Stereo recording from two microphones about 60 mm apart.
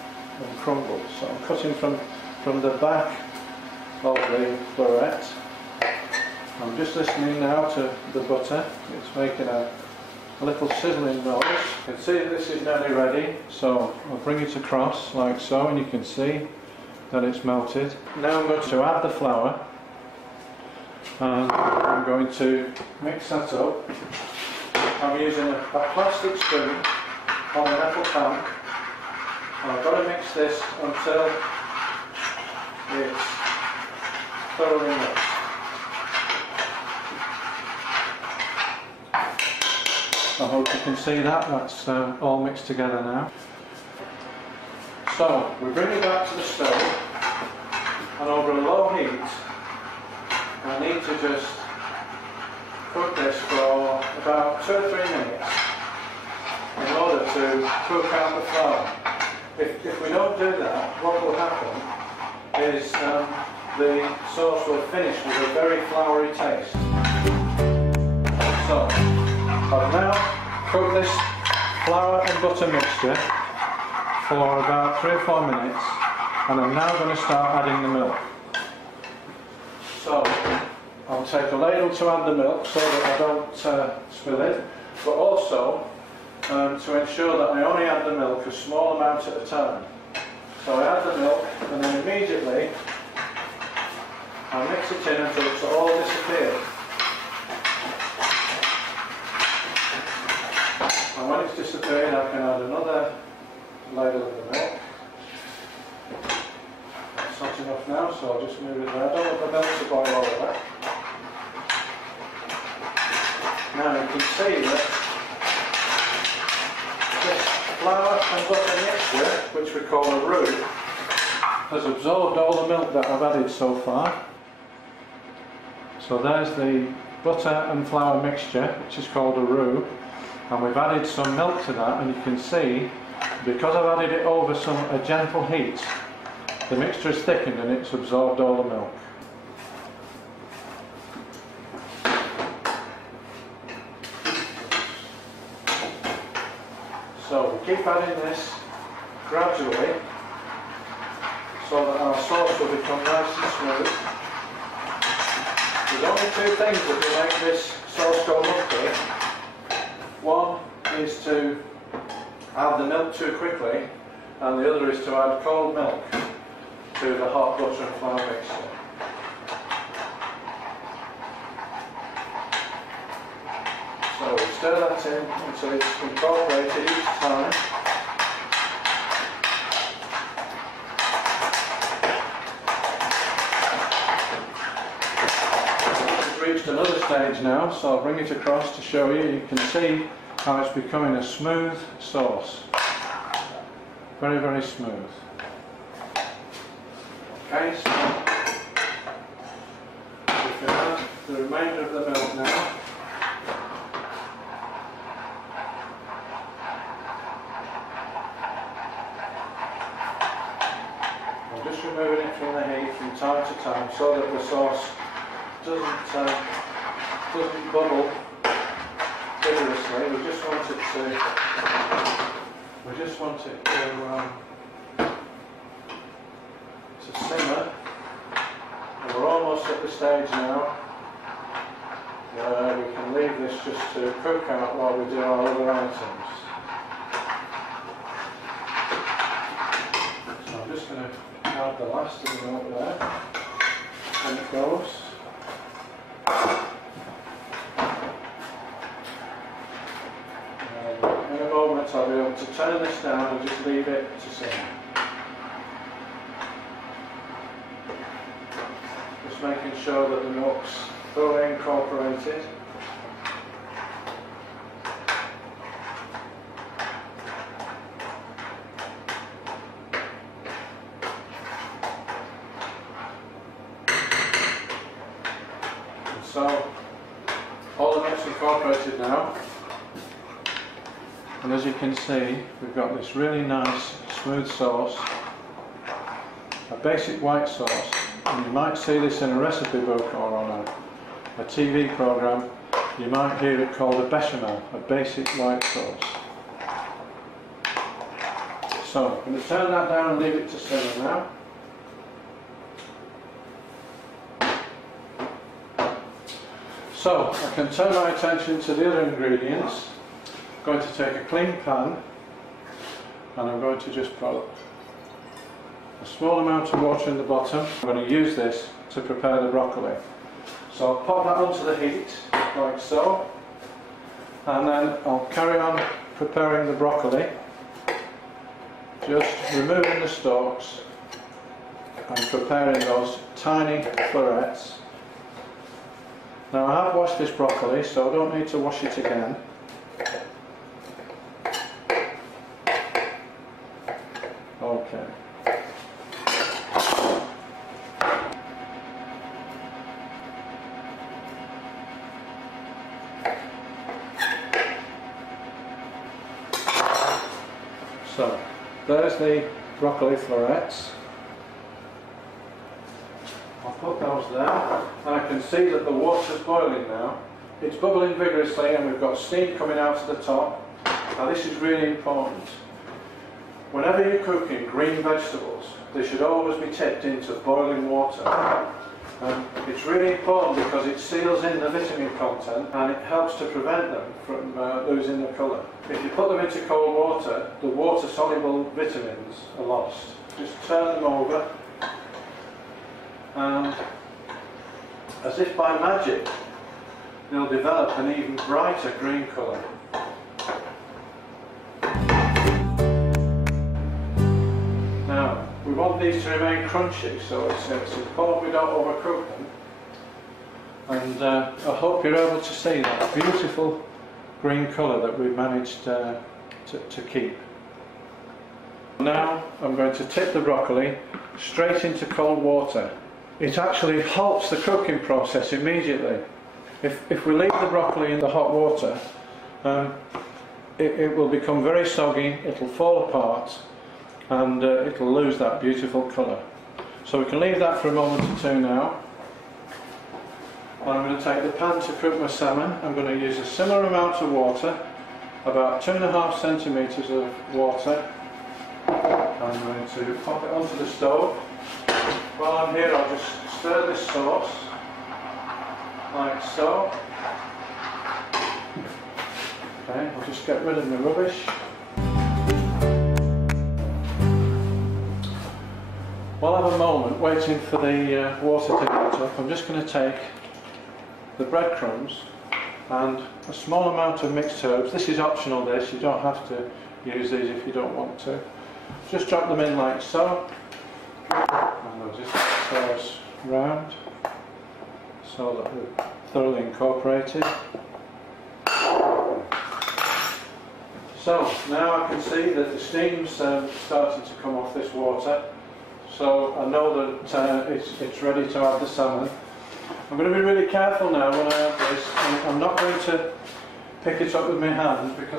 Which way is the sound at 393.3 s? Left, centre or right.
Centre.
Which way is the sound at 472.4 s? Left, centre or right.
Left.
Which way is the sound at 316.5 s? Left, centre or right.
Centre.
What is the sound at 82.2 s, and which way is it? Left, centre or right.
Speech, centre.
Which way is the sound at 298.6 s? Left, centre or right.
Left.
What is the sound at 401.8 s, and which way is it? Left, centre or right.
Dishes, centre.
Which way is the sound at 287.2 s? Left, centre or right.
Centre.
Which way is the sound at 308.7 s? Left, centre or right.
Left.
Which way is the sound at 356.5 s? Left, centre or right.
Left.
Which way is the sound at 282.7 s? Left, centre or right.
Centre.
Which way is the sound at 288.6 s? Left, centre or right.
Centre.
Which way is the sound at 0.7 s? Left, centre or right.
Left.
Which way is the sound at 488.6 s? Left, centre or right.
Left.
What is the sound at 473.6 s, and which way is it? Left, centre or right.
Speech, left.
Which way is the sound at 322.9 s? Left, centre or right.
Centre.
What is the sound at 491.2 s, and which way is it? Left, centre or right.
A man's voice, centre.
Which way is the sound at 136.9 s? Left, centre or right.
Centre.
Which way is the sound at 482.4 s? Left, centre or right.
Left.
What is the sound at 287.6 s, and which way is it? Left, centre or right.
Cutlery, centre.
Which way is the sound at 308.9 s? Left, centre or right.
Centre.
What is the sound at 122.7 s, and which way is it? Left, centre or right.
A man's voice, centre.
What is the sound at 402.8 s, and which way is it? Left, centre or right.
Music, centre.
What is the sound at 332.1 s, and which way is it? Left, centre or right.
Speech, centre.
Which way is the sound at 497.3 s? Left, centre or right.
Centre.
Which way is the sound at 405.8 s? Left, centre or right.
Centre.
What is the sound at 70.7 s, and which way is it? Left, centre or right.
Music, centre.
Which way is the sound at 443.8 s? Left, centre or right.
Centre.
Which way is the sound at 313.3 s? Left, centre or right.
Centre.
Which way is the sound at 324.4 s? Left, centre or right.
Centre.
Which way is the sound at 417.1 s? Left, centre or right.
Centre.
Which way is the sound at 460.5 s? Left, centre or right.
Centre.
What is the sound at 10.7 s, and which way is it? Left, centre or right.
Speech, centre.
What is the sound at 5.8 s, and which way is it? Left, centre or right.
Dishes, centre.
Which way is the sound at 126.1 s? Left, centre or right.
Centre.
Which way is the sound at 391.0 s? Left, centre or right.
Centre.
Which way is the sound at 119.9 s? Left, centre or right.
Right.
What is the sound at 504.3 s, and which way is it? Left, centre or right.
Speech, centre.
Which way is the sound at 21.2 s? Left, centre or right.
Centre.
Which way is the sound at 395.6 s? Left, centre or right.
Centre.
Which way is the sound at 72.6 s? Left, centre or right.
Centre.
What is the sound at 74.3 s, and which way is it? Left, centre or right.
Speech, centre.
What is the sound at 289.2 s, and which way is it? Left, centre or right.
Speech, left.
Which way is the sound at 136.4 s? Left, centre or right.
Centre.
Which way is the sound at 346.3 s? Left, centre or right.
Centre.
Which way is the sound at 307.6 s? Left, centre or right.
Centre.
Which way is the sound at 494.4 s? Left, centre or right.
Centre.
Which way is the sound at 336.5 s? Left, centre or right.
Centre.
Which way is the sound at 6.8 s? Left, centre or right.
Centre.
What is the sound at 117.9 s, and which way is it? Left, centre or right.
Speech, centre.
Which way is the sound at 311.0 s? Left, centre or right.
Left.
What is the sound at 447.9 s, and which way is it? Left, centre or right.
Speech, centre.